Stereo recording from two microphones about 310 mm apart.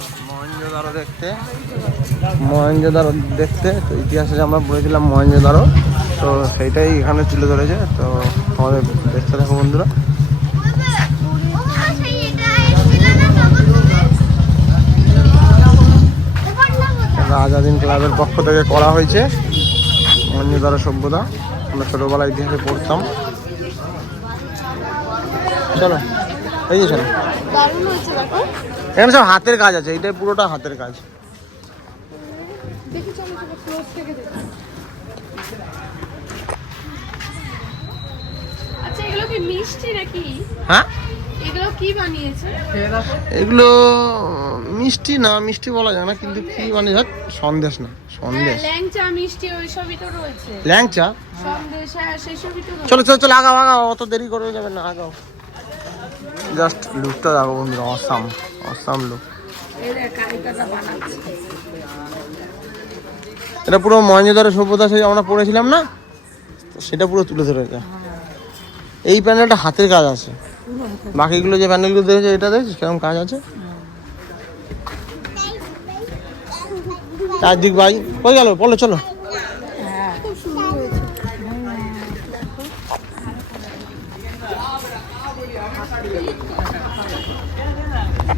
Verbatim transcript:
মহেঞ্জোদারো দেখতে মহেঞ্জোদারো দেখতে তো ইতিহাসে আমরা পড়েছিলাম মহেঞ্জোদারো, তো সেইটাই এখানে তুলে ধরেছে। তো আমাদের দেখতে থাকো বন্ধুরা। আজাদিন ক্লাবের পক্ষ থেকে করা হয়েছে মহেঞ্জোদারো সভ্যতা, আমরা ছোটোবেলায় ইতিহাসে পড়তাম। চলো এই যে চলো, এখানে সব হাতের কাজ আছে, এইটাই পুরোটা হাতের কাজ। আচ্ছা এগুলো কি মিষ্টি নাকি? হ্যাঁ এগুলো কি বানিয়েছে? এগুলো মিষ্টি না, মিষ্টি বলা যায় না, কিন্তু কি বানিয়েছে সন্দেশ না সন্দেশ, ল্যাংচা মিষ্টি ওই সবই তো রয়েছে। ল্যাংচা সন্দেশ হ্যাঁ সেই সবই তো। চলো চলো চলো আগাও আগাও, অত দেরি করে যাবে না, আগাও। জাস্ট লুকটা দেখো বন্ধুরা, অসাম অসাম লুক। এটা পুরো মহেঞ্জোদারো সভ্যতা সেই আমরা পড়েছিলাম না, সেটা পুরো তুলে ধরেছে। এই প্যানেলটা হাতের কাজ আছে, বাকিগুলো যে প্যানেলগুলো দেখেছে এটা দেখছিস কেমন কাজ আছে। চারদিক ভাই কই গেল বলো, চলো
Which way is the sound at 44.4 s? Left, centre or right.
Centre.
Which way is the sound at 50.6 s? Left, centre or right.
Centre.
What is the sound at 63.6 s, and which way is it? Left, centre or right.
A man's voice, centre.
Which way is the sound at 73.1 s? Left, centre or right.
Left.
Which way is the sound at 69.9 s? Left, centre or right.
Centre.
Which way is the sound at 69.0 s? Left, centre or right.
Centre.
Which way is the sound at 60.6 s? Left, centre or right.
Left.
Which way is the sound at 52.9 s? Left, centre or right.
Centre.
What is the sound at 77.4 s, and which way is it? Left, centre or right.
A man's voice, left.